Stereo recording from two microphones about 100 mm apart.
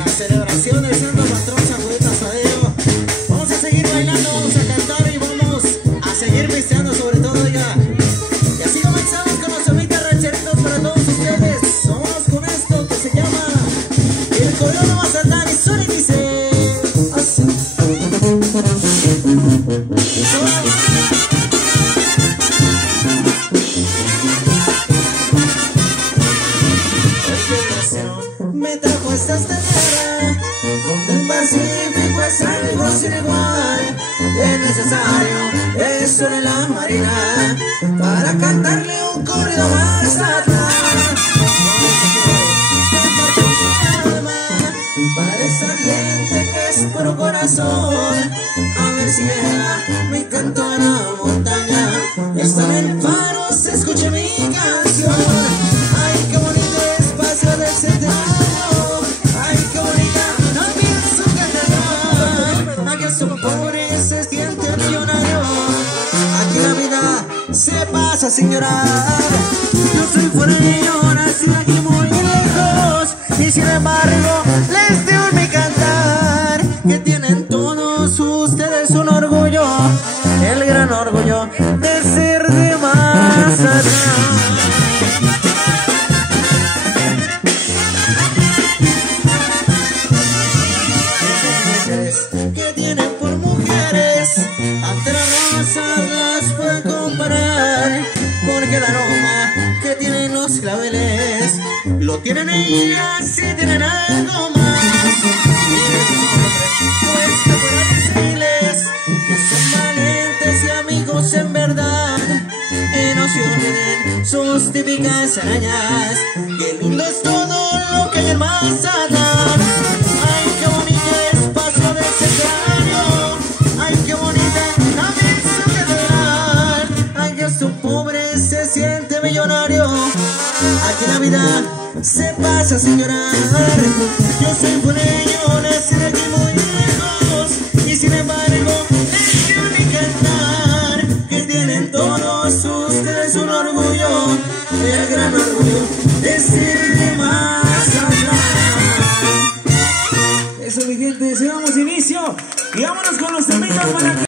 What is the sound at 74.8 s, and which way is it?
Music, 35° right (ahead or behind).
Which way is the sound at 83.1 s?
20° right (ahead or behind).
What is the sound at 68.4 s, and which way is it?
Music, 30° right (ahead or behind).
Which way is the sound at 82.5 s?
30° right (ahead or behind).